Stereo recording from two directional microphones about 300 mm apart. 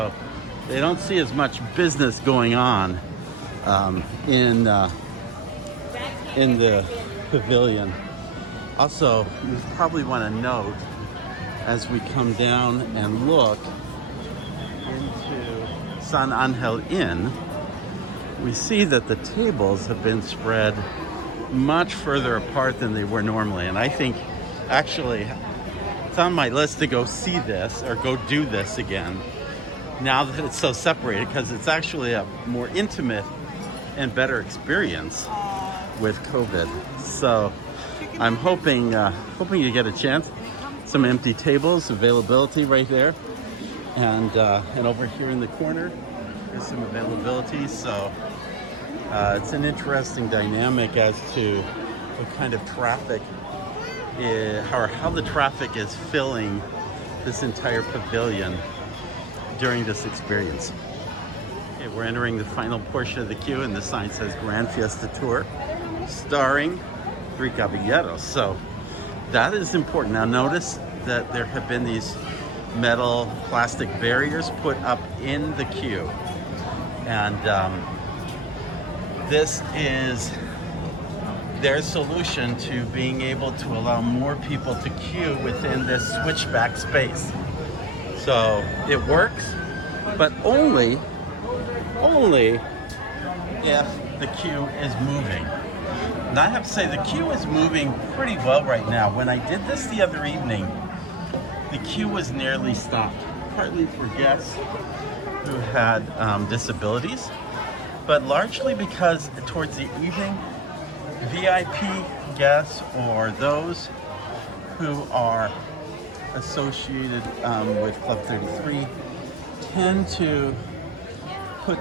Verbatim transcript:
They don't see as much business going on um, in uh, in the pavilion. Also, you probably want to note as we come down and look into San Angel Inn, we see that the tables have been spread much further apart than they were normally. And I think actually it's on my list to go see this or go do this again now that it's so separated, because it's actually a more intimate and better experience with COVID. So I'm hoping uh, hoping to get a chance. Some empty tables, availability right there. And uh, and over here in the corner, there's some availability. So uh, it's an interesting dynamic as to what kind of traffic is, or how the traffic is filling this entire pavilion during this experience. Okay, we're entering the final portion of the queue, and the sign says Grand Fiesta Tour, starring Three Caballeros. So that is important. Now notice that there have been these metal plastic barriers put up in the queue, and um, this is their solution to being able to allow more people to queue within this switchback space. So it works, but only only if the queue is moving. And I have to say the queue is moving pretty well right now. When I did this the other evening, the queue was nearly stopped, partly for guests who had um, disabilities, but largely because towards the evening, V I P guests or those who are associated um, with Club thirty-three tend to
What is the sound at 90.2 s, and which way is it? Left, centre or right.
Speech, centre.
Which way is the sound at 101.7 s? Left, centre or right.
Centre.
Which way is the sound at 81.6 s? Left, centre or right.
Centre.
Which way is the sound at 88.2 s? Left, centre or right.
Centre.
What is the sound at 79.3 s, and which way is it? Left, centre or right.
Speech, centre.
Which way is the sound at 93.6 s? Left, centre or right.
Centre.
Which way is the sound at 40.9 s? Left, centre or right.
Centre.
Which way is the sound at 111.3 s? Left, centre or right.
Centre.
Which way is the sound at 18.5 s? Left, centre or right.
Centre.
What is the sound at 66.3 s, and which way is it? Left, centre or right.
Speech, centre.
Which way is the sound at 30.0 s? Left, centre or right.
Centre.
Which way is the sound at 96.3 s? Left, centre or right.
Centre.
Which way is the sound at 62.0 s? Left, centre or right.
Centre.